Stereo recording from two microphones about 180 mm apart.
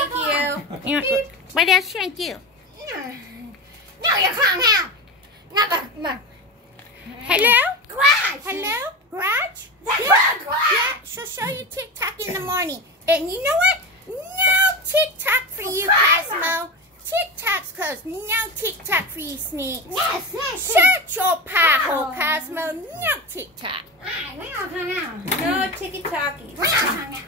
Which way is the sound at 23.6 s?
30° right (ahead or behind).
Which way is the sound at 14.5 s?
10° right (ahead or behind).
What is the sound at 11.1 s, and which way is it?
Speech, 15° right (ahead or behind).